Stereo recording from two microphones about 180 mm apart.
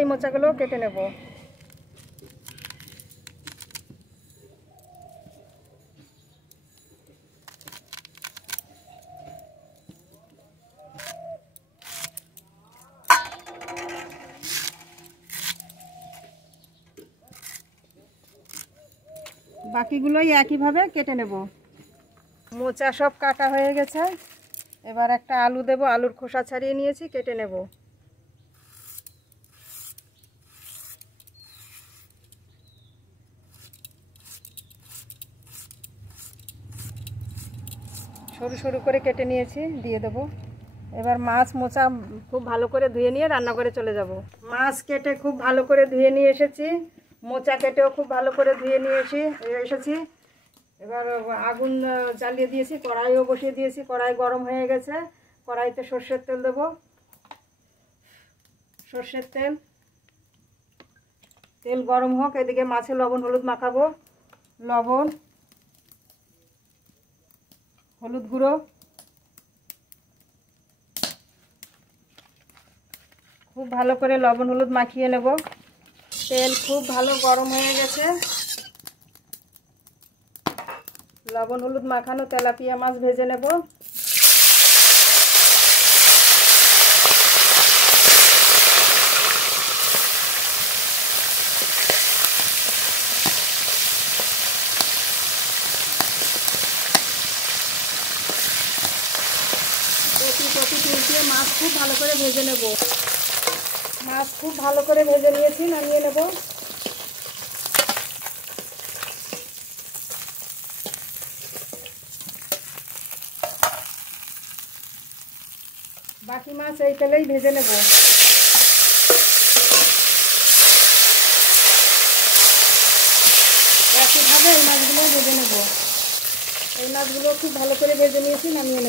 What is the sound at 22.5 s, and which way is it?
Speech, centre (ahead or behind).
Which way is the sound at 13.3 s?
Centre (ahead or behind).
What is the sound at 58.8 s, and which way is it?
Speech, 45° right (ahead or behind).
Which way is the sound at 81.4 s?
20° left (ahead or behind).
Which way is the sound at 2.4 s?
10° right (ahead or behind).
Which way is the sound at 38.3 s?
Centre (ahead or behind).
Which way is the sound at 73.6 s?
5° right (ahead or behind).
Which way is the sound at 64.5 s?
10° right (ahead or behind).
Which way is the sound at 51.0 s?
45° right (ahead or behind).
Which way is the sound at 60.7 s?
25° right (ahead or behind).